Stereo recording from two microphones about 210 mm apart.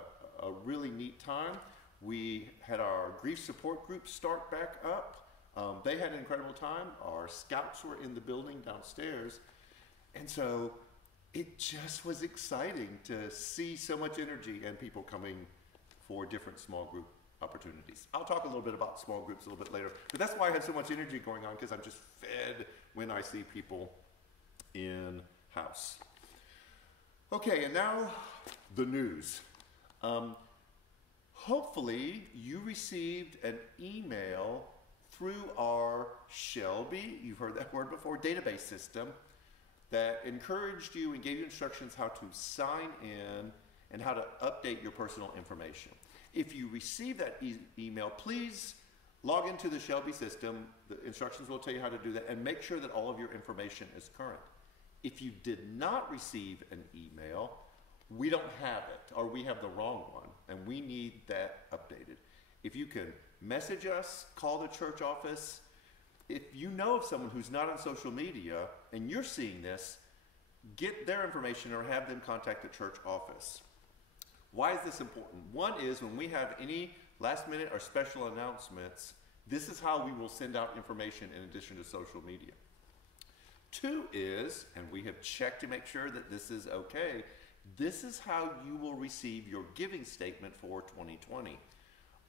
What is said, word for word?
a really neat time. We had our grief support group start back up. Um, they had an incredible time. Our scouts were in the building downstairs. And so it just was exciting to see so much energy and people coming for different small group opportunities. I'll talk a little bit about small groups a little bit later, but that's why I have so much energy going on, because I'm just fed when I see people in house. Okay, and now the news. Um, hopefully you received an email through our Shelby, you've heard that word before, database system that encouraged you and gave you instructions how to sign in and how to update your personal information. If you receive that e email, please log into the Shelby system. The instructions will tell you how to do that, and make sure that all of your information is current. If you did not receive an email, we don't have it, or we have the wrong one, and we need that updated. If you can message us, call the church office. If you know of someone who's not on social media and you're seeing this, get their information or have them contact the church office. Why is this important? One is when we have any last minute or special announcements, this is how we will send out information in addition to social media. Two is, and we have checked to make sure that this is okay, this is how you will receive your giving statement for twenty twenty.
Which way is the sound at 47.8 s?
30° left (ahead or behind).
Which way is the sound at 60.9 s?
30° left (ahead or behind).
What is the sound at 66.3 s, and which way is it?
A man's voice, 30° left (ahead or behind).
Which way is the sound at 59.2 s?
30° left (ahead or behind).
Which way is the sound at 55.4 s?
30° left (ahead or behind).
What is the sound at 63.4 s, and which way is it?
A man's voice, 30° left (ahead or behind).